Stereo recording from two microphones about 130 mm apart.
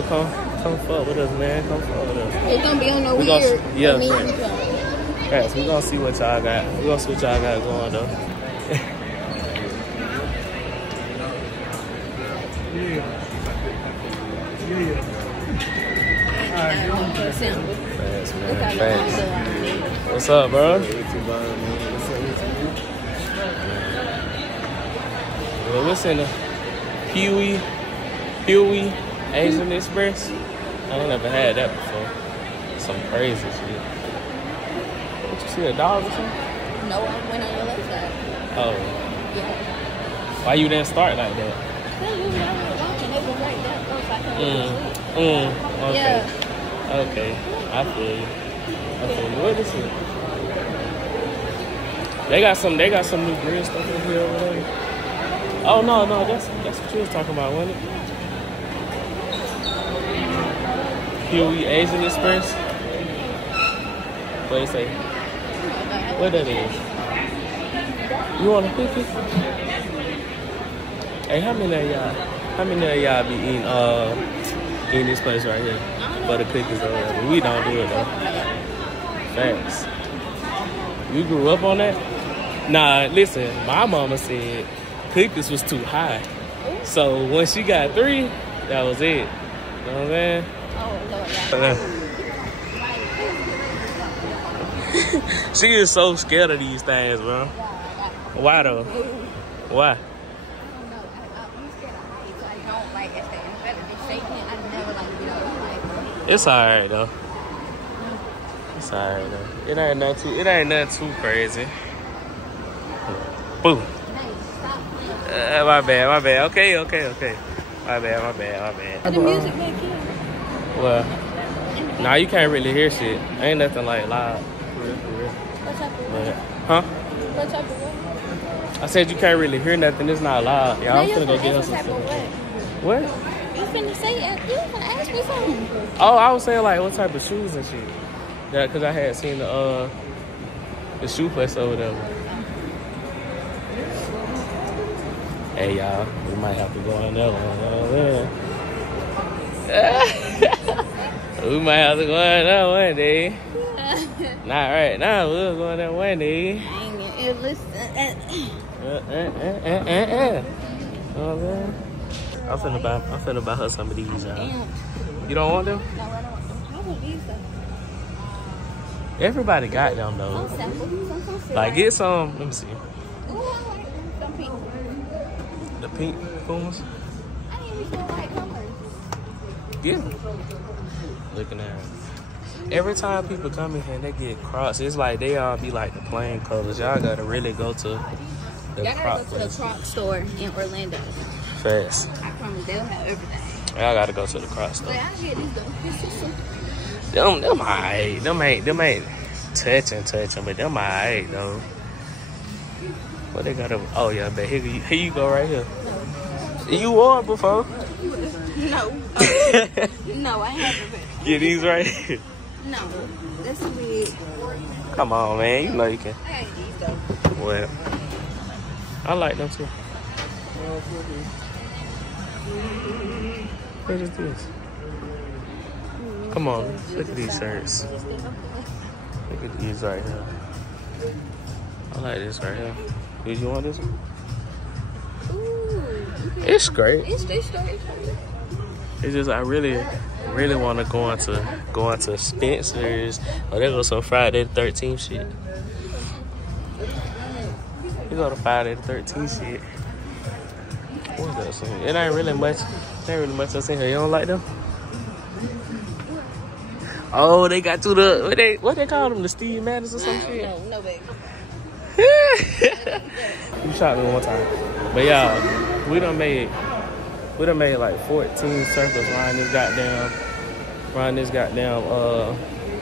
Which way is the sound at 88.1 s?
5° left (ahead or behind).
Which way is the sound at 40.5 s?
Centre (ahead or behind).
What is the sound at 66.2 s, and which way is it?
Speech, centre (ahead or behind).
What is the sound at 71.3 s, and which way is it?
A man's voice, 5° left (ahead or behind).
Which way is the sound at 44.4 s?
Centre (ahead or behind).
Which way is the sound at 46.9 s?
Centre (ahead or behind).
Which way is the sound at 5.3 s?
15° left (ahead or behind).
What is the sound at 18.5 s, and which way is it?
Speech, 15° left (ahead or behind).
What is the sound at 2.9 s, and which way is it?
Speech, 90° left.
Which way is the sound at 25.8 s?
Centre (ahead or behind).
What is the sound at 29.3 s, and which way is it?
Speech, 5° left (ahead or behind).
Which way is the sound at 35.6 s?
5° left (ahead or behind).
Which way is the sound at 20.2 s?
Centre (ahead or behind).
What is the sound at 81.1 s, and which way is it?
A man's voice, 10° left (ahead or behind).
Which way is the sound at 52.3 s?
5° left (ahead or behind).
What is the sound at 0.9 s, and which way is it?
Speech, 10° left (ahead or behind).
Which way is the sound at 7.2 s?
Centre (ahead or behind).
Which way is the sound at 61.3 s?
5° left (ahead or behind).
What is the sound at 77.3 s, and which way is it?
Speech, 10° left (ahead or behind).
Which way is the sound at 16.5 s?
15° left (ahead or behind).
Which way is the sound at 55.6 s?
5° left (ahead or behind).